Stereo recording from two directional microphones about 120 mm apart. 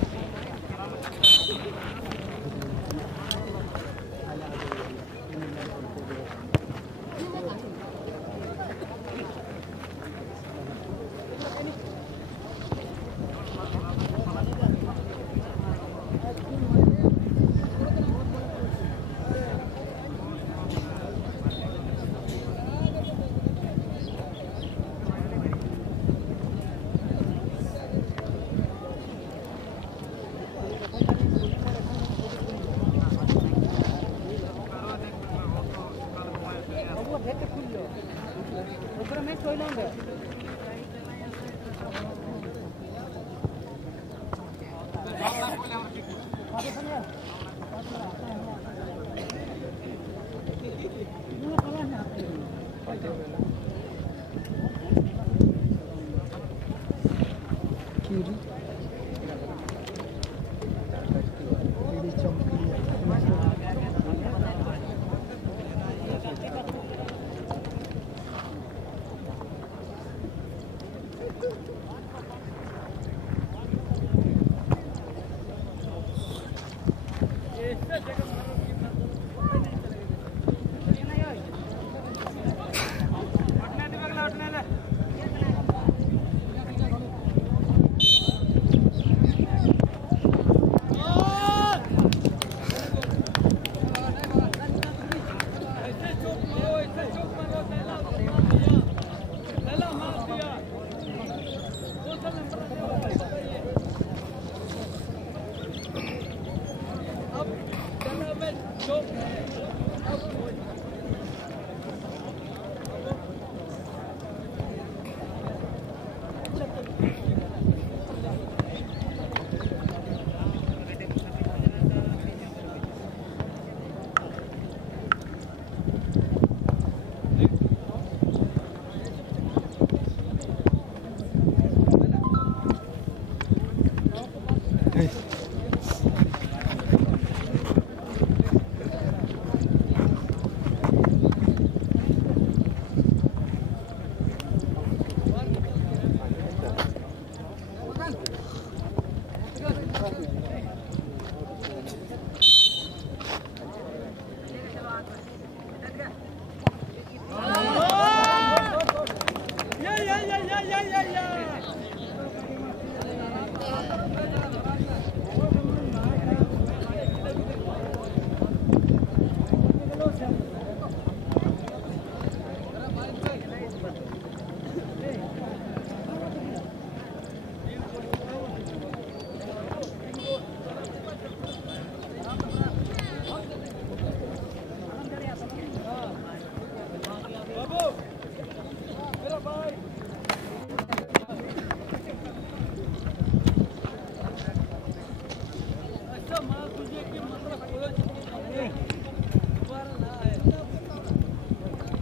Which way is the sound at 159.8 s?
10° left (ahead or behind).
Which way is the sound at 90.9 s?
10° left (ahead or behind).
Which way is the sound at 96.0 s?
10° left (ahead or behind).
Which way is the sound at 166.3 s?
15° left (ahead or behind).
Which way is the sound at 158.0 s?
10° left (ahead or behind).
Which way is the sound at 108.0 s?
10° left (ahead or behind).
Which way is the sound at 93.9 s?
10° left (ahead or behind).